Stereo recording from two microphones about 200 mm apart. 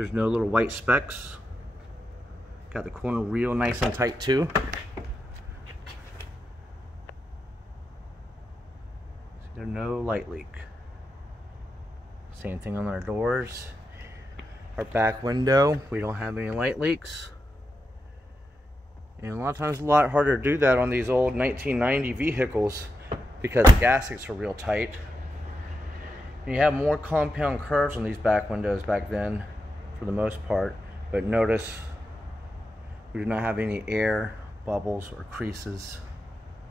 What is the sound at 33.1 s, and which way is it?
Speech, 5° right (ahead or behind).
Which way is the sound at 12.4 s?
10° right (ahead or behind).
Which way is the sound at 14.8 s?
10° right (ahead or behind).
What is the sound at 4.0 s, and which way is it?
Speech, 20° right (ahead or behind).